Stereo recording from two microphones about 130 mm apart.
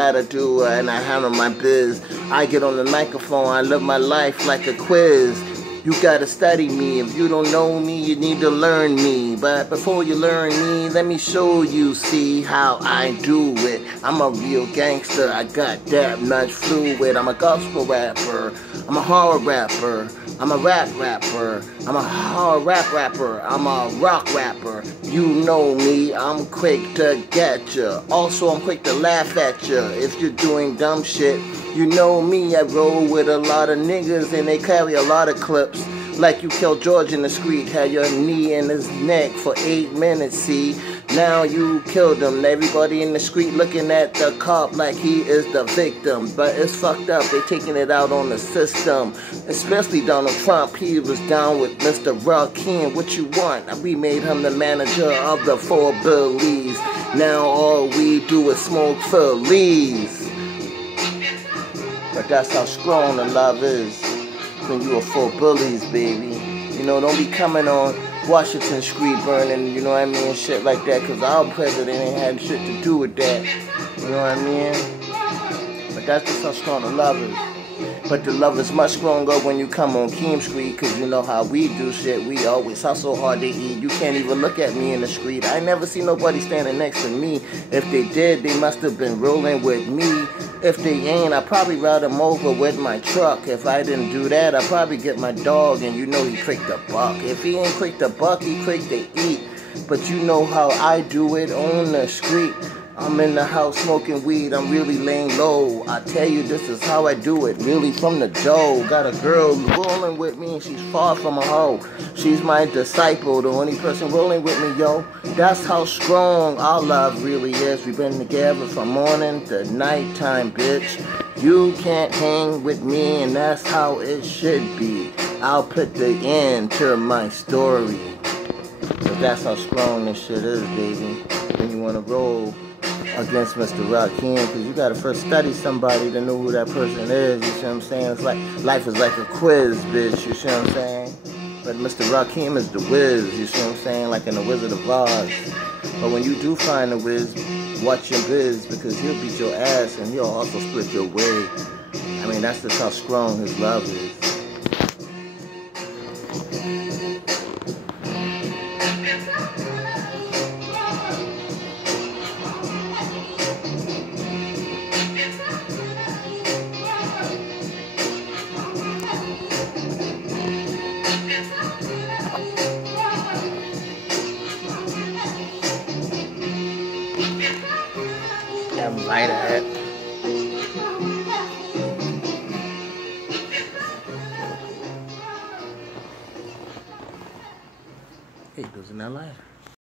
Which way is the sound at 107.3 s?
15° right (ahead or behind).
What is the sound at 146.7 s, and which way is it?
Speech, 15° right (ahead or behind).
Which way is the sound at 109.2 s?
25° left (ahead or behind).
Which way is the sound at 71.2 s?
10° right (ahead or behind).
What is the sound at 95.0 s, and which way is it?
Speech, 10° right (ahead or behind).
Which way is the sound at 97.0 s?
15° right (ahead or behind).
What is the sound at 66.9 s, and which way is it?
Speech, 15° right (ahead or behind).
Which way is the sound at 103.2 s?
10° right (ahead or behind).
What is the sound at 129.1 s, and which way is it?
Speech, 10° right (ahead or behind).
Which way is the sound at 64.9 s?
10° right (ahead or behind).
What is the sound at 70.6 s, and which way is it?
Speech, 5° right (ahead or behind).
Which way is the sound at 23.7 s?
5° right (ahead or behind).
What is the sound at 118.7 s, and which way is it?
Speech, 20° right (ahead or behind).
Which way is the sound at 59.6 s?
5° right (ahead or behind).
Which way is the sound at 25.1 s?
10° right (ahead or behind).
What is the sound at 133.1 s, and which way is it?
Speech, 20° right (ahead or behind).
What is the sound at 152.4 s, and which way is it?
Speech, 20° right (ahead or behind).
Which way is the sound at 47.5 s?
10° right (ahead or behind).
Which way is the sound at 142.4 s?
15° right (ahead or behind).